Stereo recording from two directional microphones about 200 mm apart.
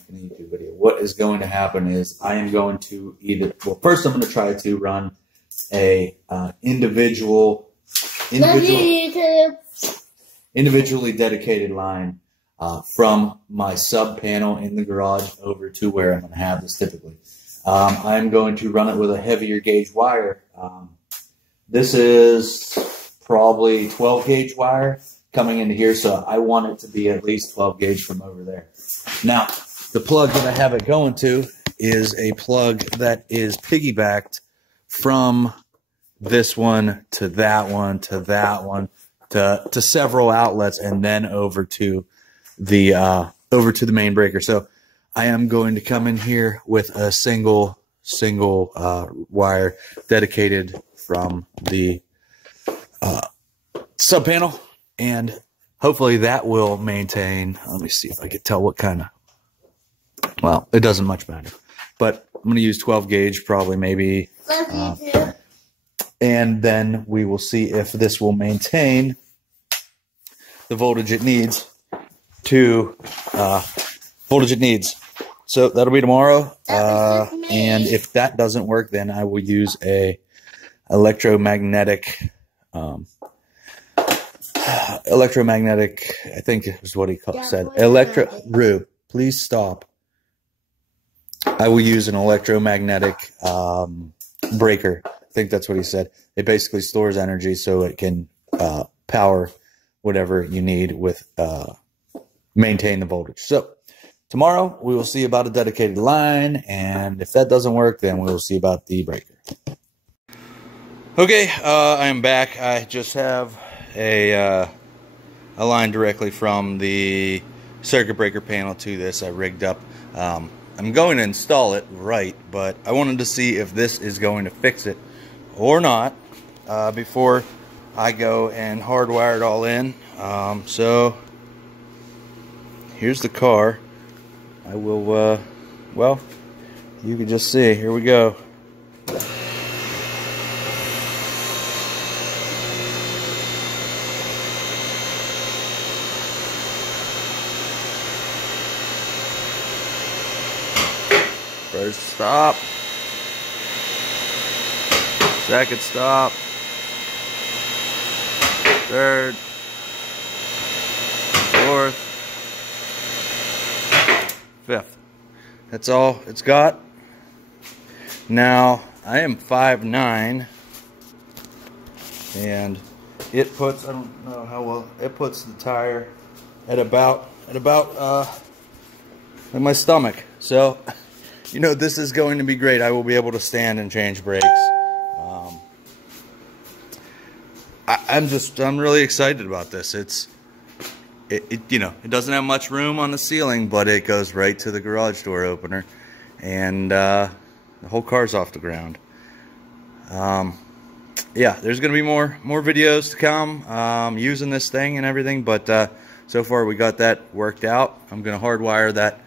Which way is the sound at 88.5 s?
35° right (ahead or behind).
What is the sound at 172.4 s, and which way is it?
Speech, 45° left (ahead or behind).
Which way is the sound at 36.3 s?
5° right (ahead or behind).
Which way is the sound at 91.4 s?
20° right (ahead or behind).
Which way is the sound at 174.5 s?
15° left (ahead or behind).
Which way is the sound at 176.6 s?
35° left (ahead or behind).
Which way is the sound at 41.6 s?
30° right (ahead or behind).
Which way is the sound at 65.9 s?
15° right (ahead or behind).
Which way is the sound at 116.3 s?
Centre (ahead or behind).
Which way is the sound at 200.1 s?
10° left (ahead or behind).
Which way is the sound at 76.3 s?
15° right (ahead or behind).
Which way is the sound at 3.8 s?
20° right (ahead or behind).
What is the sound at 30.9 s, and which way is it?
Speech, 40° right (ahead or behind).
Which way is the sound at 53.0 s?
25° right (ahead or behind).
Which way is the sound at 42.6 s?
Centre (ahead or behind).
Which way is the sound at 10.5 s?
20° right (ahead or behind).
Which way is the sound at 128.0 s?
15° right (ahead or behind).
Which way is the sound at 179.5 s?
10° left (ahead or behind).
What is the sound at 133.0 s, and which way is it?
Speech, centre (ahead or behind).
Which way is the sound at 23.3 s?
15° right (ahead or behind).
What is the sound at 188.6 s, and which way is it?
Speech, 5° right (ahead or behind).